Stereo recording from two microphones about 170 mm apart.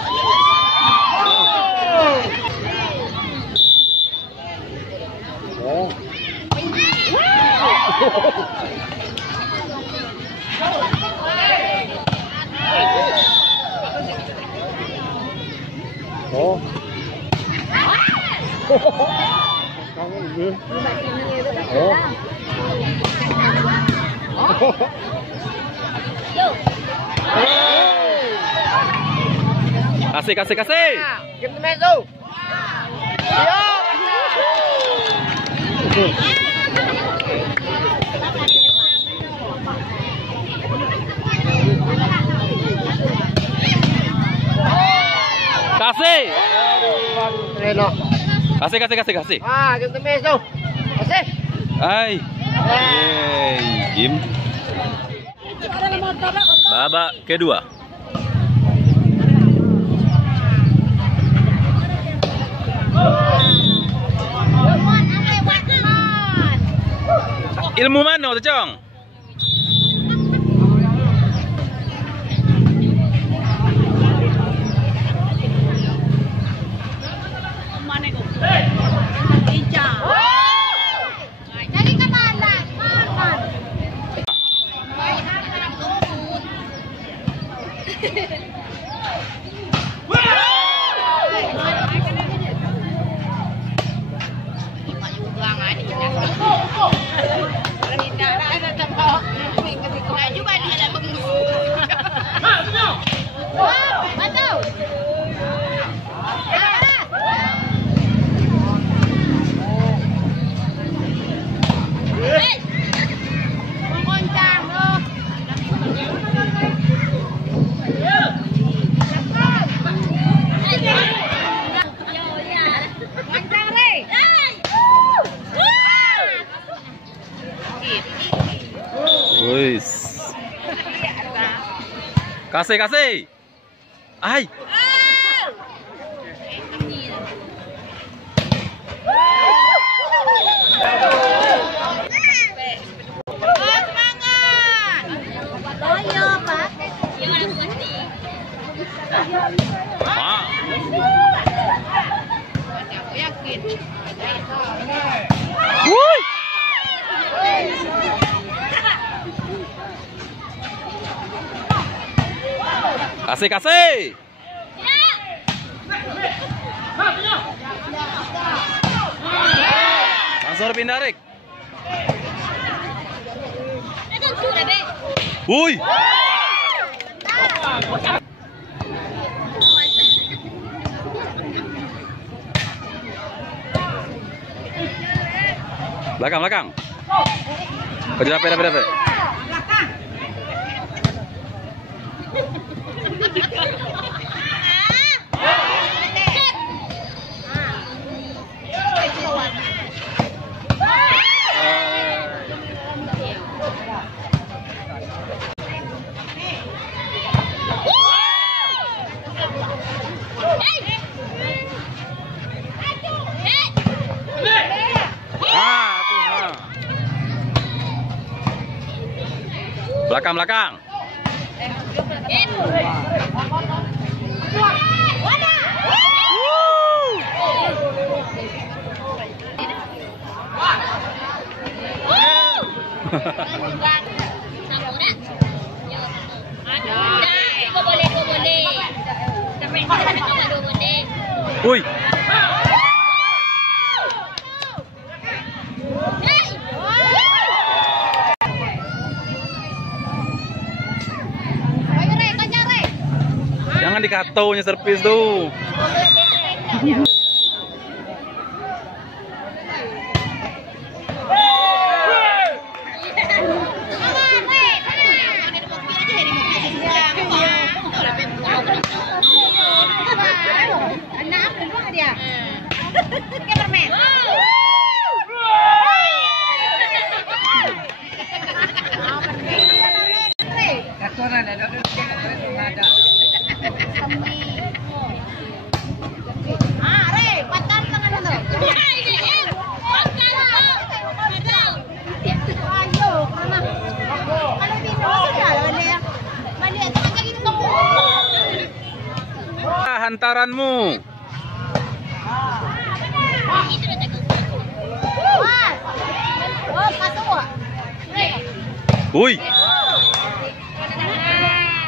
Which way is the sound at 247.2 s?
55° right (ahead or behind).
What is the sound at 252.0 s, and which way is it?
Music, 55° right (ahead or behind).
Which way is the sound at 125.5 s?
85° right.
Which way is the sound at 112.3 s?
60° right (ahead or behind).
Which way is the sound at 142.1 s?
65° right (ahead or behind).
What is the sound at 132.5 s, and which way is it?
A man's voice, 5° right (ahead or behind).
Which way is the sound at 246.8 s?
30° right (ahead or behind).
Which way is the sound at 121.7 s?
85° right.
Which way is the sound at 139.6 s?
50° right (ahead or behind).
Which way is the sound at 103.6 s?
25° right (ahead or behind).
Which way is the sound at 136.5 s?
50° right (ahead or behind).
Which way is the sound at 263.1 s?
65° right (ahead or behind).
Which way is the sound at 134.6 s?
50° right (ahead or behind).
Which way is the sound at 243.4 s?
65° right (ahead or behind).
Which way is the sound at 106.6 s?
25° right (ahead or behind).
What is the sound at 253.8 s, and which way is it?
A man's voice, 5° right (ahead or behind).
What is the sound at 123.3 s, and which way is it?
Vehicle, 55° right (ahead or behind).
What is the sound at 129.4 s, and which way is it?
Basketball bounce, 10° right (ahead or behind).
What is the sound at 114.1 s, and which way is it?
Vehicle, 25° right (ahead or behind).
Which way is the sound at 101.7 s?
45° right (ahead or behind).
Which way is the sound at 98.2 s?
50° right (ahead or behind).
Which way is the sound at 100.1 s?
45° right (ahead or behind).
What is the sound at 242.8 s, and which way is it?
Music, 60° right (ahead or behind).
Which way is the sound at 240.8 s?
65° right (ahead or behind).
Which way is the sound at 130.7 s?
45° right (ahead or behind).